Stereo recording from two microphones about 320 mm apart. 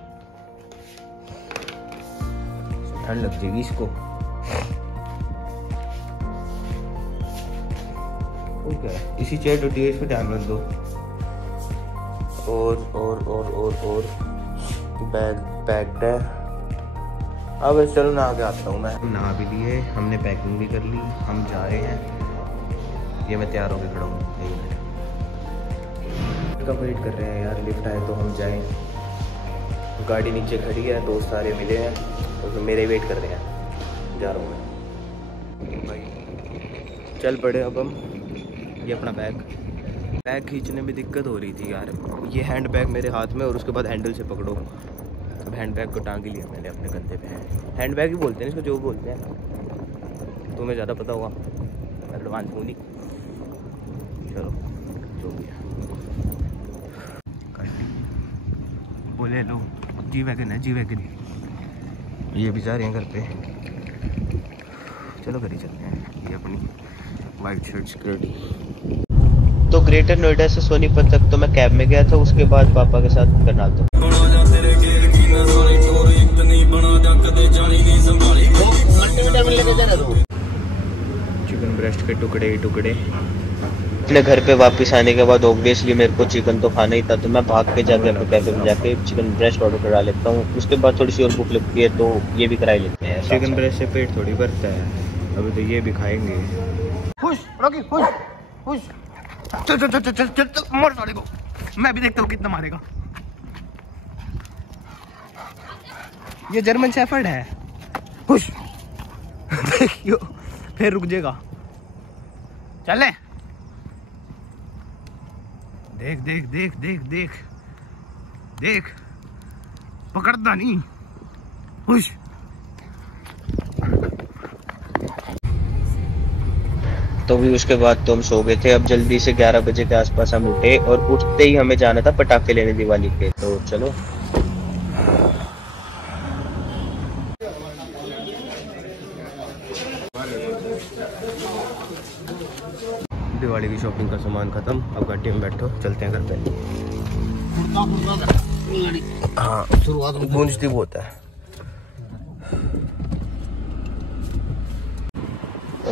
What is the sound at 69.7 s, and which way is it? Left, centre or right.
Speech, centre.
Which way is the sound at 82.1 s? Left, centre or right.
Centre.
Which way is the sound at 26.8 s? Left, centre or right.
Centre.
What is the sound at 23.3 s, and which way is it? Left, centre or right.
Speech, centre.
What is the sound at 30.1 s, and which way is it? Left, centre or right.
Speech, centre.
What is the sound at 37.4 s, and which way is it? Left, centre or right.
Speech, centre.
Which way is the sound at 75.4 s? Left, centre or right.
Centre.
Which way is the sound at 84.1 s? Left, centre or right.
Centre.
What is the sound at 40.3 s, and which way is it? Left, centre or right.
Speech, centre.